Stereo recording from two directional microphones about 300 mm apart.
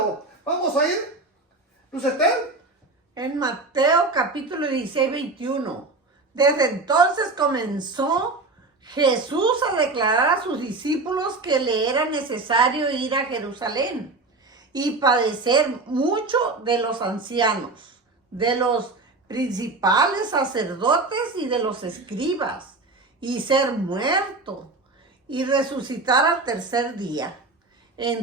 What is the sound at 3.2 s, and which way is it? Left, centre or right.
A woman's voice, centre.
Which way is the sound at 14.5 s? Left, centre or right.
Centre.